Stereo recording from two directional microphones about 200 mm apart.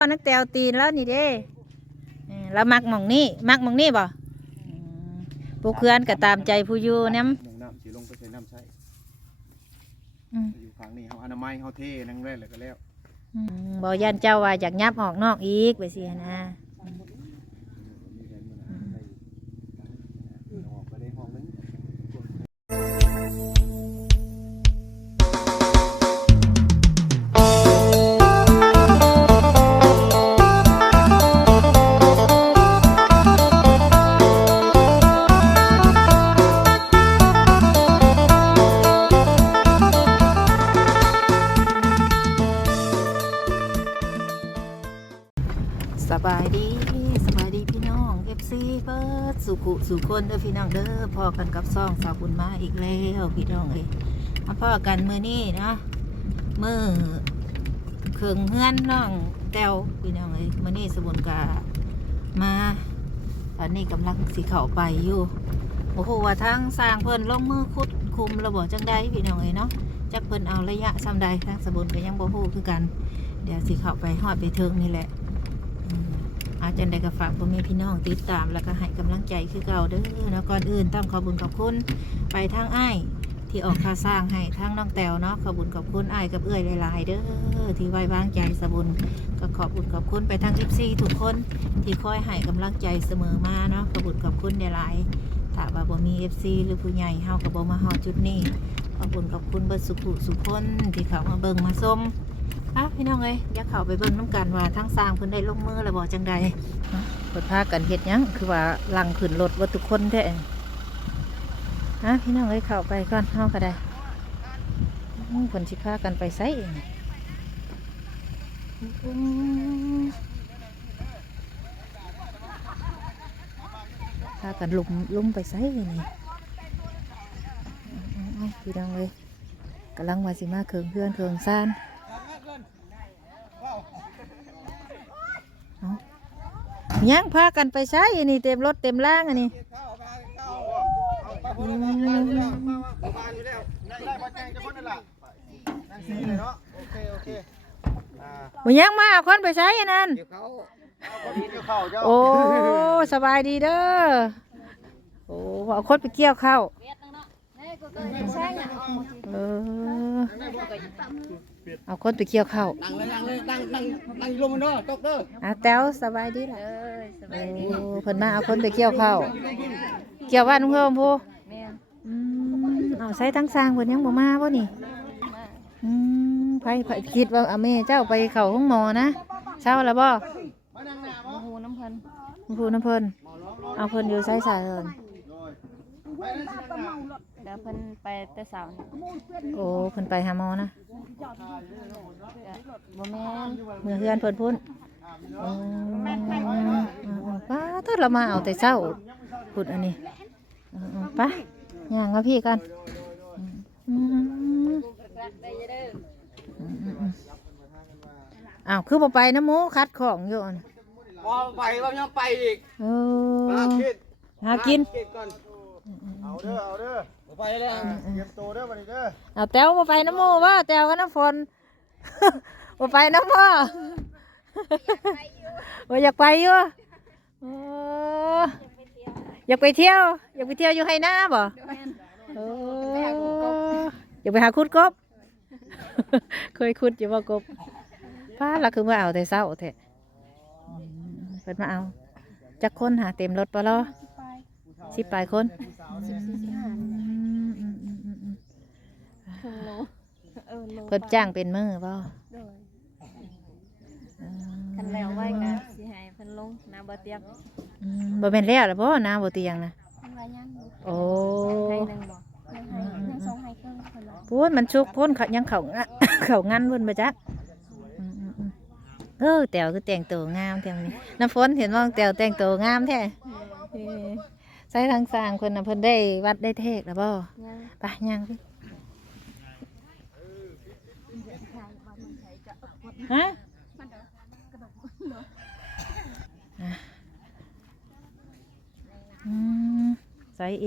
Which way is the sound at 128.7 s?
15° right (ahead or behind).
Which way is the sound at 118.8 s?
45° left (ahead or behind).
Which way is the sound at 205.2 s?
50° left (ahead or behind).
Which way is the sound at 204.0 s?
15° left (ahead or behind).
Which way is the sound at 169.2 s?
55° left (ahead or behind).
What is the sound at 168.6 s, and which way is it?
A woman's voice, 15° right (ahead or behind).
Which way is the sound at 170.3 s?
Centre (ahead or behind).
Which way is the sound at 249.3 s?
5° right (ahead or behind).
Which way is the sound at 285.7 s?
60° left (ahead or behind).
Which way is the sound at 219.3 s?
25° left (ahead or behind).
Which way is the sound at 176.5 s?
10° left (ahead or behind).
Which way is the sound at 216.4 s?
20° right (ahead or behind).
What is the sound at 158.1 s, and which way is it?
A woman's voice, 10° right (ahead or behind).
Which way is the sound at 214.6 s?
30° left (ahead or behind).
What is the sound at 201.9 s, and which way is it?
Speech, 20° left (ahead or behind).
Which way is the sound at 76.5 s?
35° left (ahead or behind).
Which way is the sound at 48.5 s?
20° left (ahead or behind).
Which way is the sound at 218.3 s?
15° right (ahead or behind).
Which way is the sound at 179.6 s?
Centre (ahead or behind).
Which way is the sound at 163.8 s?
50° left (ahead or behind).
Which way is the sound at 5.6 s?
Centre (ahead or behind).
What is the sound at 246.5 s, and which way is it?
Music, 15° right (ahead or behind).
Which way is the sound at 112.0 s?
5° right (ahead or behind).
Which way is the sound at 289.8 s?
Centre (ahead or behind).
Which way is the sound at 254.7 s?
10° left (ahead or behind).